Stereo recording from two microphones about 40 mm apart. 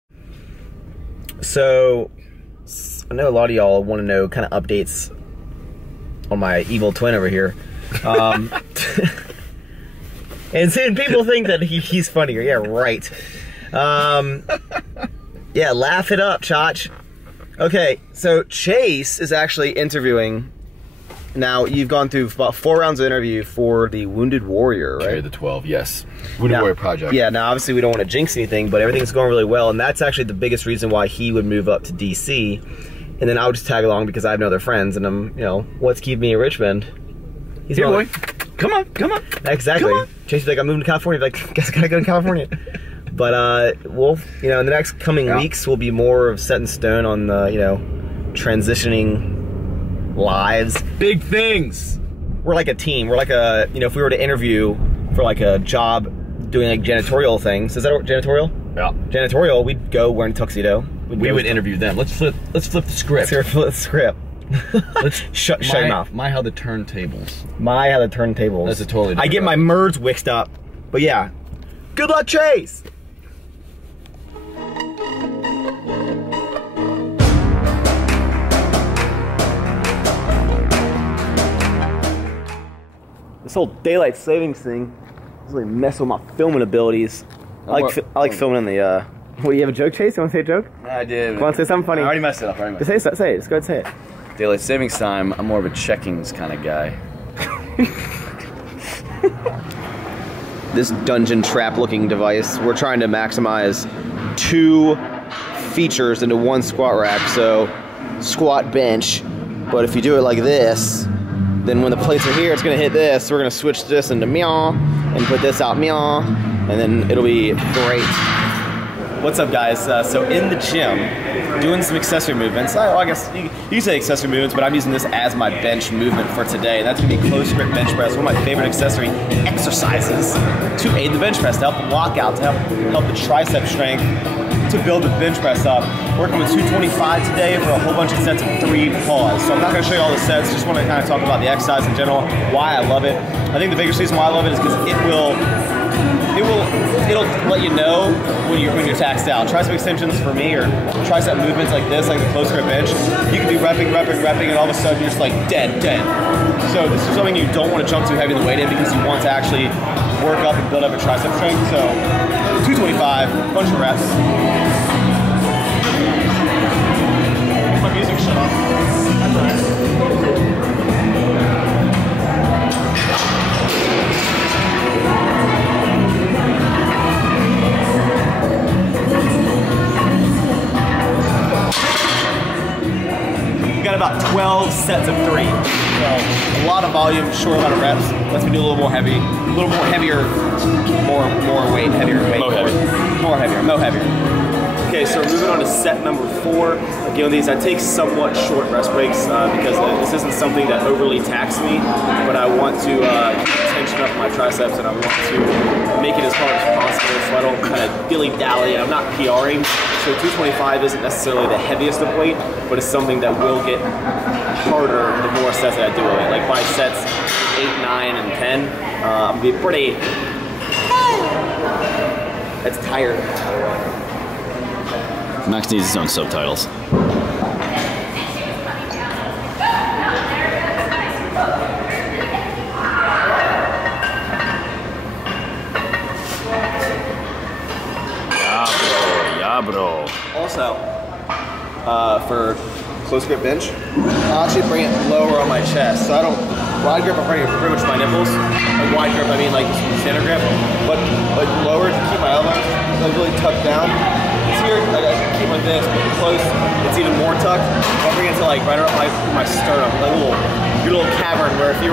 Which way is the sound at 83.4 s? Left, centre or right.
Centre.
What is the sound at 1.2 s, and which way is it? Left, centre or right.
Speech, centre.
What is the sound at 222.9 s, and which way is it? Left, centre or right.
Speech, centre.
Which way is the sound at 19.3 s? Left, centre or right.
Centre.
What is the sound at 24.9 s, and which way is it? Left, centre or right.
Speech, centre.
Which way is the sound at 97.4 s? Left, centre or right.
Right.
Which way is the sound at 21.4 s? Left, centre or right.
Left.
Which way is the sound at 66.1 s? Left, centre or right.
Centre.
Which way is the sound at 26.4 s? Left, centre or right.
Right.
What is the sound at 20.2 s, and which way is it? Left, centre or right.
Speech, centre.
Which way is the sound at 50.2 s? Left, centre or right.
Centre.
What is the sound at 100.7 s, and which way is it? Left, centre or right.
Speech, centre.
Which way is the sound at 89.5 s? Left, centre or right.
Right.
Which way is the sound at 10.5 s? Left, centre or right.
Centre.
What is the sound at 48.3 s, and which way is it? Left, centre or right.
Speech, centre.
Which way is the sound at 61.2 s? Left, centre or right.
Centre.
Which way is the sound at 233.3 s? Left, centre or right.
Centre.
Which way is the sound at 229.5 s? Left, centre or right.
Centre.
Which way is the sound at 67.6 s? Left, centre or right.
Centre.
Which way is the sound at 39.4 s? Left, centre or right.
Centre.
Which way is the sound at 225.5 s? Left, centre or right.
Centre.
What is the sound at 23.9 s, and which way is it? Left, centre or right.
Speech, left.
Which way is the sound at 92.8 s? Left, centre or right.
Right.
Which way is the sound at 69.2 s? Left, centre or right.
Centre.